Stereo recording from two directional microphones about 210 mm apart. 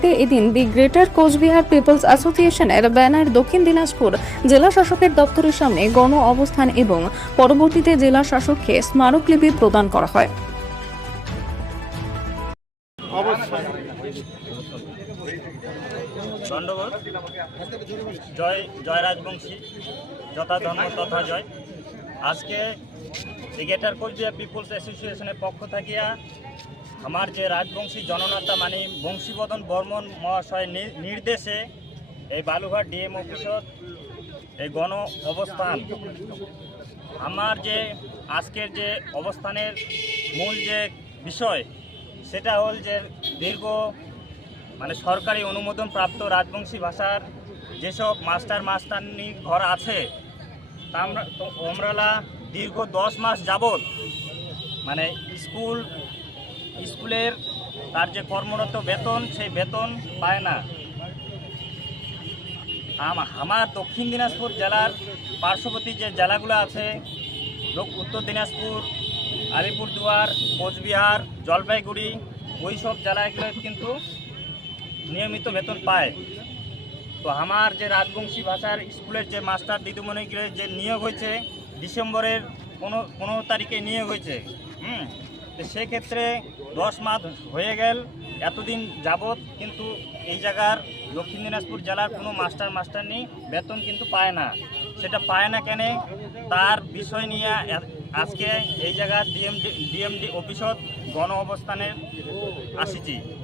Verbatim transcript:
এদিন দি greater Cooch Behar people's অ্যাসোসিয়েশনের banner দক্ষিণ দিনাজপুর জেলা শাসকের দপ্তরের সামনে গণ অবস্থান এবং পরবর্তীতে জেলা শাসককে স্মারকলিপি প্রদান করা হয়। ধন্যবাদ। জয় জয় রাজবংশী, যথা ধর্ম তথা জয়। আজকে গ্রেটার কোচবিহার পিপলস অ্যাসোসিয়েশনের পক্ষ থাকিয়া আমার যে রাজবংশী জননেতা মানে বংশীবদন বর্মন মহাশয় নির্দেশে এই বালুঘাট ডিএম অফিসত এই গণ অবস্থান, আমার যে আজকের যে অবস্থানের মূল যে বিষয় সেটা হল যে দীর্ঘ মানে সরকারি অনুমোদন প্রাপ্ত রাজবংশী ভাষার যেসব মাস্টার মাস্টারনি ঘর আছে তা আমরা আমরা দীর্ঘ দশ মাস যাবৎ মানে স্কুল স্কুলের তার যে কর্মরত বেতন সেই বেতন পায় না। আমার দক্ষিণ দিনাজপুর জেলার পার্শ্ববর্তী যে জেলাগুলো আছে উত্তর দিনাজপুর, আলিপুরদুয়ার, কোচবিহার, জলপাইগুড়ি, ওই সব জেলাগুলো কিন্তু নিয়মিত বেতন পায়। তো আমার যে রাজবংশী ভাষার স্কুলের যে মাস্টার দিদিমণিগুলো যে নিয়োগ হয়েছে ডিসেম্বরের পনেরো পনেরো তারিখে নিয়োগ হয়েছে, হুম তো সেক্ষেত্রে দশ মাস হয়ে গেল এতদিন যাবৎ কিন্তু এই জায়গার দক্ষিণ দিনাজপুর জেলার কোনো মাস্টার মাস্টারনি বেতন কিন্তু পায় না। সেটা পায় না কেন তার বিষয় নিয়ে আজকে এই জায়গার ডিএম ডিএমডি অফিসত গণ অবস্থানে আসিছি।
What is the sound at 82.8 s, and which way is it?
Speech, 10° left (ahead or behind).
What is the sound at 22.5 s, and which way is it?
A man's voice, 20° left (ahead or behind).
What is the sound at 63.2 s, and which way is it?
Speech, 10° left (ahead or behind).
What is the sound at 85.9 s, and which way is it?
Speech, 15° left (ahead or behind).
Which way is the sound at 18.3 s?
20° left (ahead or behind).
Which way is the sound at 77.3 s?
20° left (ahead or behind).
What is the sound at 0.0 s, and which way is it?
A woman's voice, centre (ahead or behind).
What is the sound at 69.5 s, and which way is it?
A man's voice, 20° left (ahead or behind).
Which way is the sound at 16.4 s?
30° left (ahead or behind).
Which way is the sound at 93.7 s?
20° left (ahead or behind).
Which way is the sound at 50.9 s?
15° left (ahead or behind).